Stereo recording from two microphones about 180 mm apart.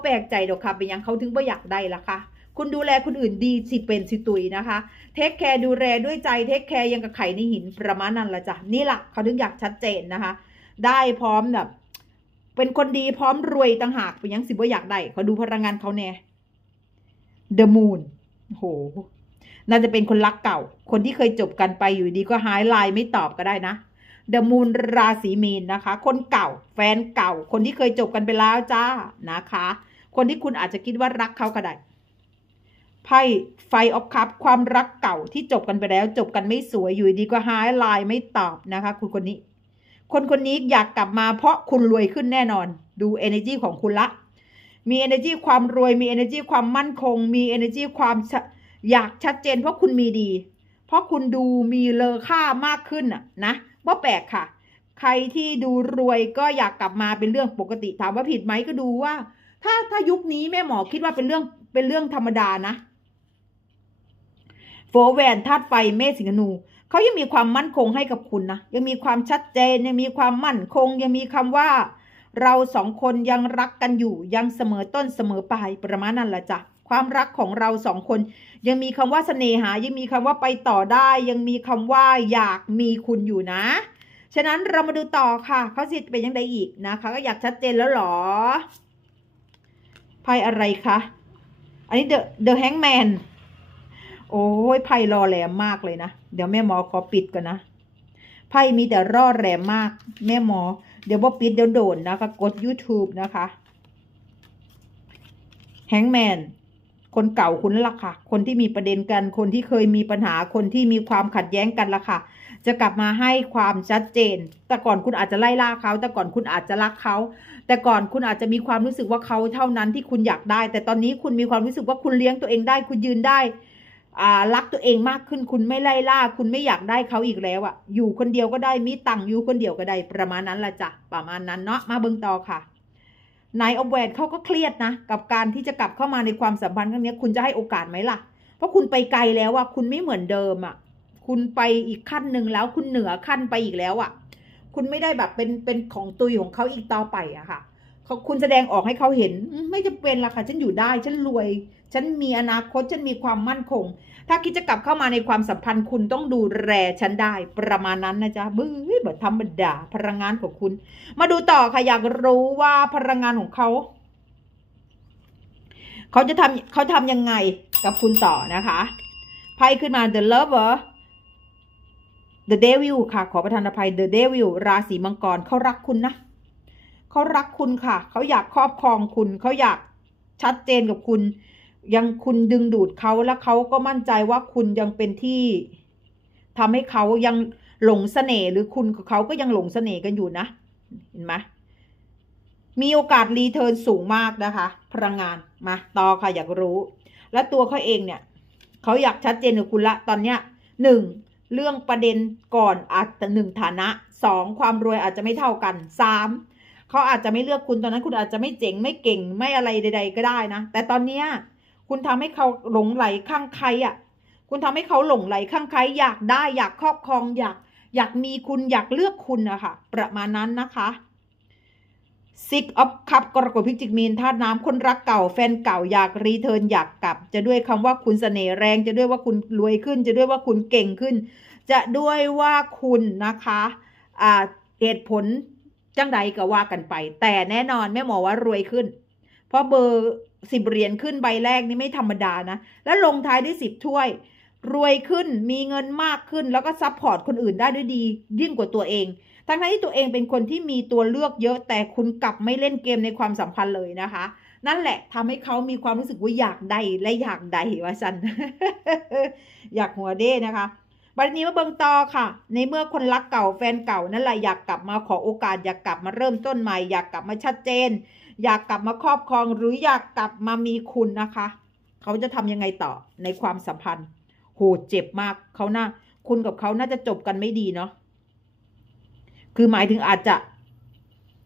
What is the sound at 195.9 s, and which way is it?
Speech, centre (ahead or behind).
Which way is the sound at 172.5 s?
5° left (ahead or behind).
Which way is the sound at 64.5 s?
10° left (ahead or behind).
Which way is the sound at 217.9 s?
10° left (ahead or behind).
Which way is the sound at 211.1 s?
5° right (ahead or behind).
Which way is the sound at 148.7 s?
5° left (ahead or behind).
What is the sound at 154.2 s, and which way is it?
A woman's voice, centre (ahead or behind).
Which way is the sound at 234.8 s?
10° left (ahead or behind).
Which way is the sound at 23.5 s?
5° left (ahead or behind).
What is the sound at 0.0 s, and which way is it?
A woman's voice, 5° right (ahead or behind).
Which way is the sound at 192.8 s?
5° left (ahead or behind).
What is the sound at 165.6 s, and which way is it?
A woman's voice, 5° left (ahead or behind).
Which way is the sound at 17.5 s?
5° left (ahead or behind).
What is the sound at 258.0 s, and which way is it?
A woman's voice, centre (ahead or behind).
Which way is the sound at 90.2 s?
5° left (ahead or behind).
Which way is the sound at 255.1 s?
25° left (ahead or behind).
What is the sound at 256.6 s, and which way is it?
A woman's voice, centre (ahead or behind).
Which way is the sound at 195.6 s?
15° left (ahead or behind).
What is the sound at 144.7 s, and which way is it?
Speech, 15° right (ahead or behind).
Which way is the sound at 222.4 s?
Centre (ahead or behind).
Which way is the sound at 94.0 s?
5° left (ahead or behind).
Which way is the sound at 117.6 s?
10° left (ahead or behind).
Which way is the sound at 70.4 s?
10° left (ahead or behind).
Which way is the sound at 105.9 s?
10° left (ahead or behind).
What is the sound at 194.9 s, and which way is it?
Speech, 25° left (ahead or behind).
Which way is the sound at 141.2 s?
5° left (ahead or behind).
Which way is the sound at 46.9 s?
5° left (ahead or behind).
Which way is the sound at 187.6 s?
Centre (ahead or behind).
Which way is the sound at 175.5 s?
15° left (ahead or behind).